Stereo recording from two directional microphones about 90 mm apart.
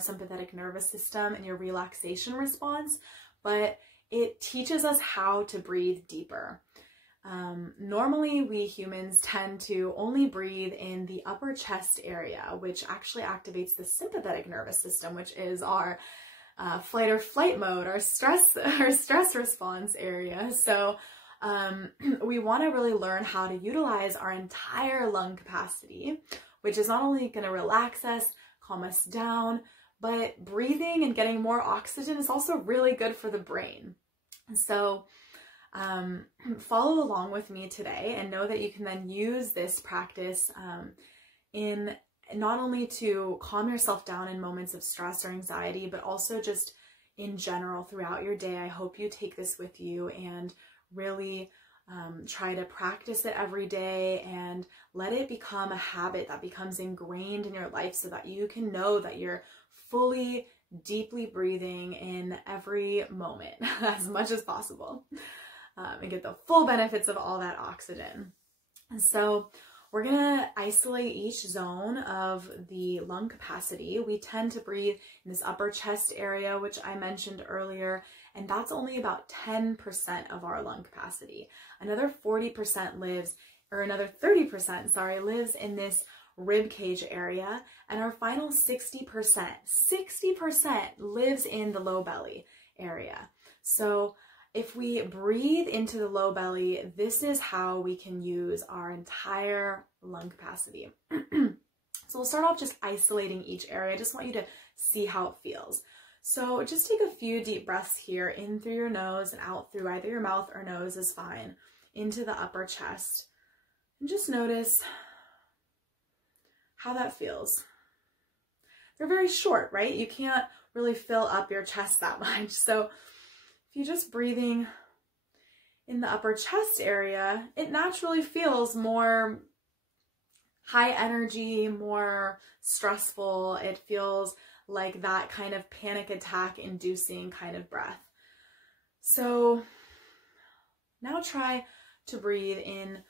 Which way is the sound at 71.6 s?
30° right (ahead or behind).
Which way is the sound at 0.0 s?
30° right (ahead or behind).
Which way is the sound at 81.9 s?
35° right (ahead or behind).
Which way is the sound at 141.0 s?
30° right (ahead or behind).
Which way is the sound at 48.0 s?
30° right (ahead or behind).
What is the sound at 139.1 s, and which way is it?
Speech, 30° right (ahead or behind).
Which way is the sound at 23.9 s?
30° right (ahead or behind).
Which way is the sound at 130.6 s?
30° right (ahead or behind).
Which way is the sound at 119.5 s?
35° right (ahead or behind).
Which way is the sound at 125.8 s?
30° right (ahead or behind).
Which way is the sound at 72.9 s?
30° right (ahead or behind).